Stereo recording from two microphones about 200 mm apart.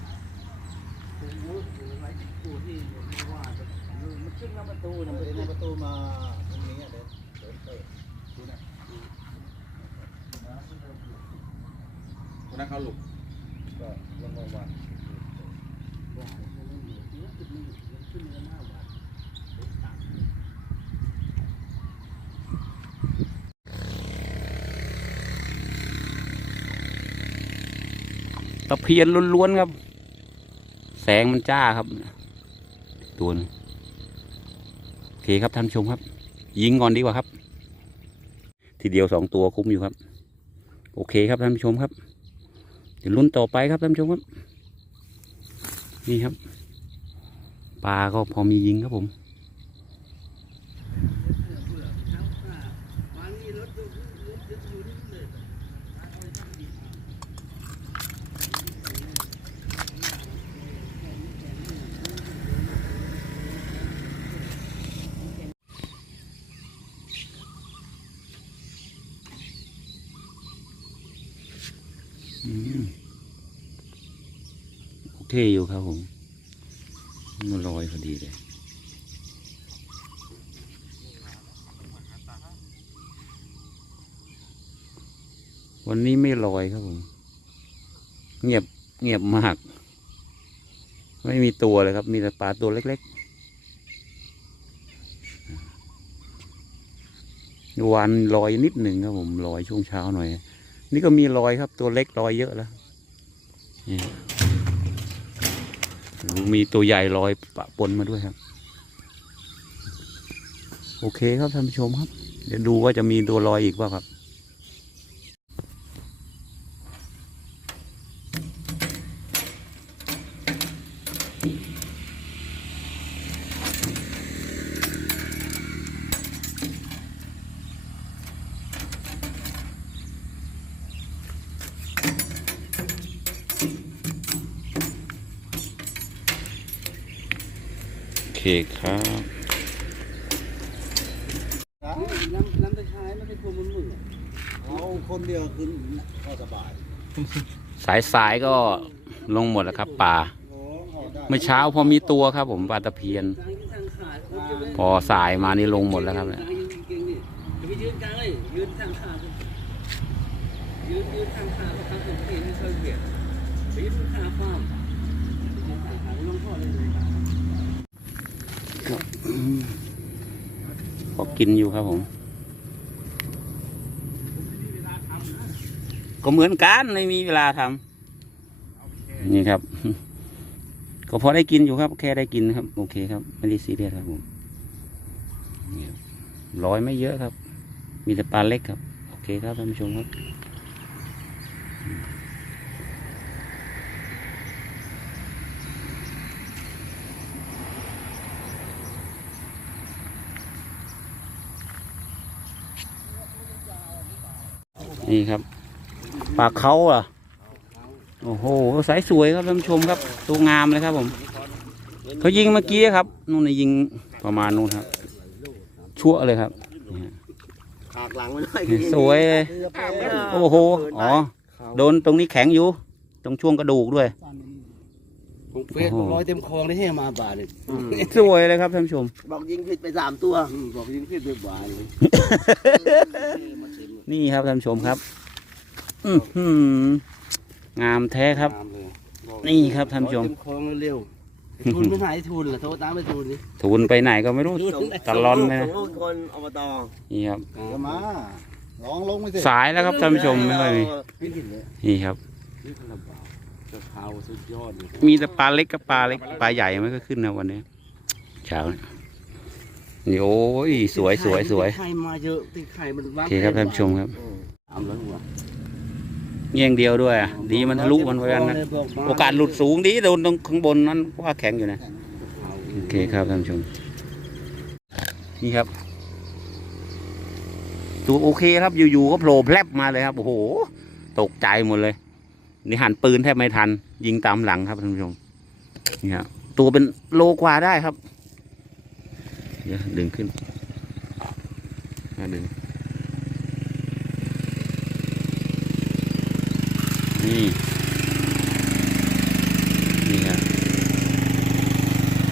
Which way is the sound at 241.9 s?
30° left (ahead or behind).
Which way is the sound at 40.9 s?
10° left (ahead or behind).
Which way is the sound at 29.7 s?
30° left (ahead or behind).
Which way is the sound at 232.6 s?
20° left (ahead or behind).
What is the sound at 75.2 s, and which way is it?
Speech, 5° left (ahead or behind).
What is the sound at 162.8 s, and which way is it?
Music, 60° left (ahead or behind).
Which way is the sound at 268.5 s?
35° right (ahead or behind).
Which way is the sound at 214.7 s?
55° left (ahead or behind).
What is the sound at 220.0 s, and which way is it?
Speech, 5° right (ahead or behind).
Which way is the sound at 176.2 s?
10° left (ahead or behind).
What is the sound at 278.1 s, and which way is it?
Speech, 15° left (ahead or behind).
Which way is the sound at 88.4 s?
15° left (ahead or behind).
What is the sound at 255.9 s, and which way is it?
Speech, 5° left (ahead or behind).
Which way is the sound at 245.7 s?
60° right (ahead or behind).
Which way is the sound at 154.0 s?
55° right (ahead or behind).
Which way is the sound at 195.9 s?
55° left (ahead or behind).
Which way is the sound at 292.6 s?
50° right (ahead or behind).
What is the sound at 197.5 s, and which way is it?
Vehicle, 40° left (ahead or behind).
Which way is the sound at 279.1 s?
15° left (ahead or behind).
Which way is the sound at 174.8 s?
55° left (ahead or behind).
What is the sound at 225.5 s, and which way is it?
Speech, 50° left (ahead or behind).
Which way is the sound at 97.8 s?
15° left (ahead or behind).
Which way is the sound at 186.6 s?
10° left (ahead or behind).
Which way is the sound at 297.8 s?
50° right (ahead or behind).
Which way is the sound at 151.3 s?
20° left (ahead or behind).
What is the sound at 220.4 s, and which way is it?
Speech, 5° left (ahead or behind).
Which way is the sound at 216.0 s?
25° left (ahead or behind).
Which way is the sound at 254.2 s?
35° left (ahead or behind).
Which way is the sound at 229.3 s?
15° right (ahead or behind).